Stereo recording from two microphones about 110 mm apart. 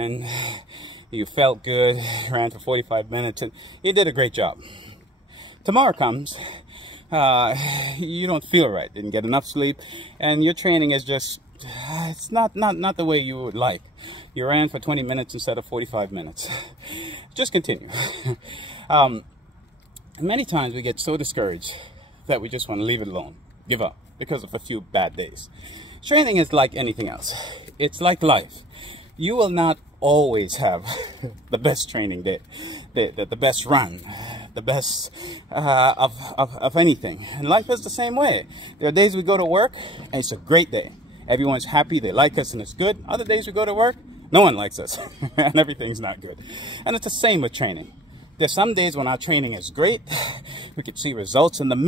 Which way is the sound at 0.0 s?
50° right (ahead or behind).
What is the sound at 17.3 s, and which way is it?
Speech, 50° right (ahead or behind).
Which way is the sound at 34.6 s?
40° right (ahead or behind).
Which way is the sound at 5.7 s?
45° right (ahead or behind).